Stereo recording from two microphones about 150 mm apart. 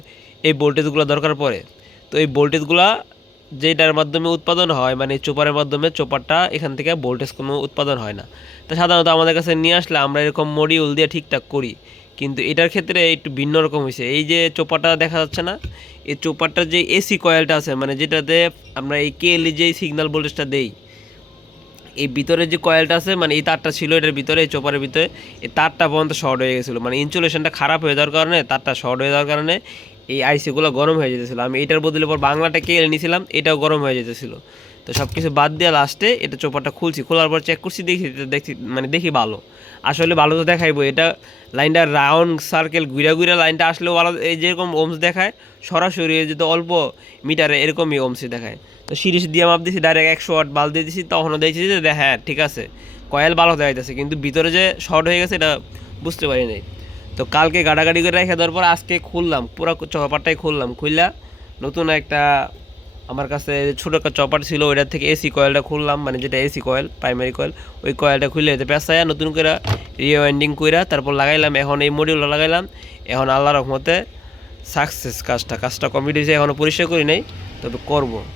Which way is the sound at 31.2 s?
15° right (ahead or behind).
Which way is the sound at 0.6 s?
Centre (ahead or behind).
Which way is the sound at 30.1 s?
15° right (ahead or behind).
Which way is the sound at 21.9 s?
10° right (ahead or behind).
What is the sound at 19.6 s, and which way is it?
Speech, centre (ahead or behind).